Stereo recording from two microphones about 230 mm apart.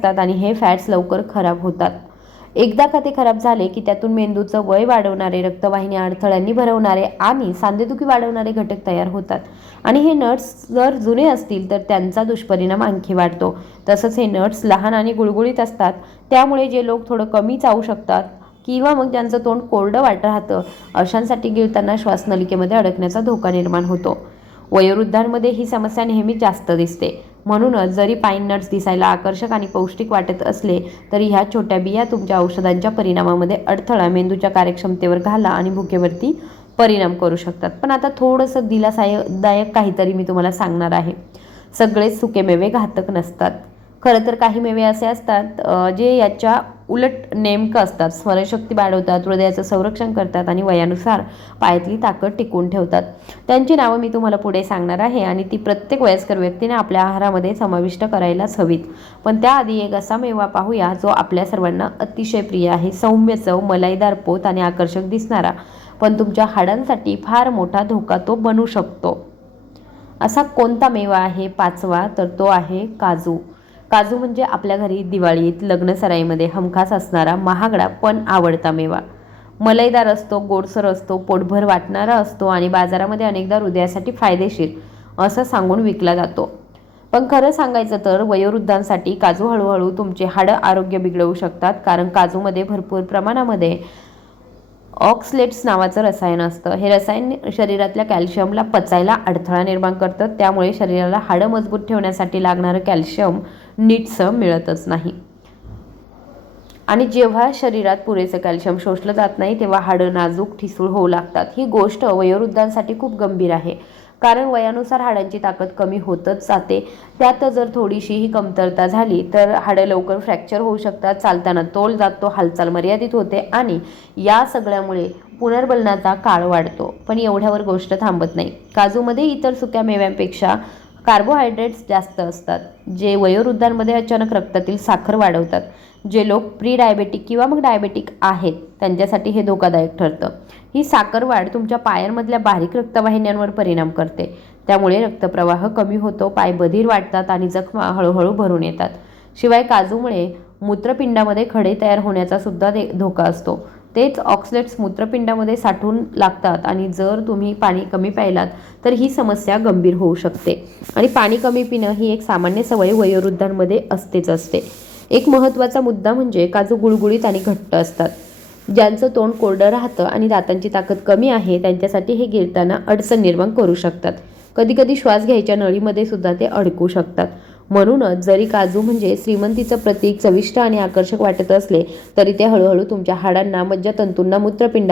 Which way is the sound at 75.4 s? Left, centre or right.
Centre.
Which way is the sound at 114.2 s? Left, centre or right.
Centre.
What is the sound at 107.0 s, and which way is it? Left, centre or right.
A woman's voice, centre.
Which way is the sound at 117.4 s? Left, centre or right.
Centre.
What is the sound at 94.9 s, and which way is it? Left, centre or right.
A woman's voice, centre.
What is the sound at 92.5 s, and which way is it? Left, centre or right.
A woman's voice, centre.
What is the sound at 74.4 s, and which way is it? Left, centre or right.
A woman's voice, centre.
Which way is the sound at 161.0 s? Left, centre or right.
Centre.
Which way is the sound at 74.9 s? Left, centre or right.
Left.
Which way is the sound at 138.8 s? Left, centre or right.
Centre.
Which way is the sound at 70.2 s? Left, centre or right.
Centre.